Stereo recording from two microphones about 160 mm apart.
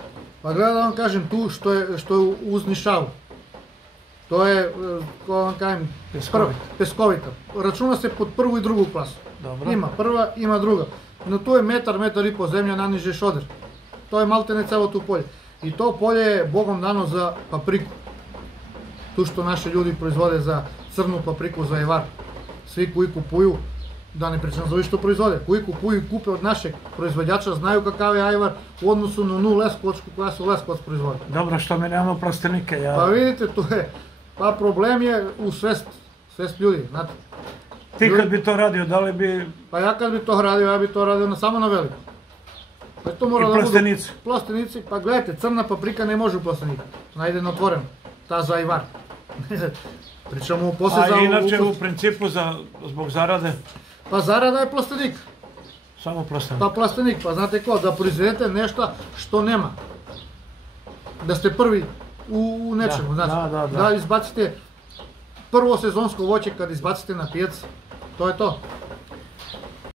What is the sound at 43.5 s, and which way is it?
Speech, 15° left (ahead or behind).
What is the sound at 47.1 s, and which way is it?
A man's voice, centre (ahead or behind).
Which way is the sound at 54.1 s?
Centre (ahead or behind).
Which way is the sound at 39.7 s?
5° right (ahead or behind).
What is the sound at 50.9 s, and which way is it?
A man's voice, 20° right (ahead or behind).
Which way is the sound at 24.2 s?
Centre (ahead or behind).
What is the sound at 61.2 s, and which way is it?
A man's voice, centre (ahead or behind).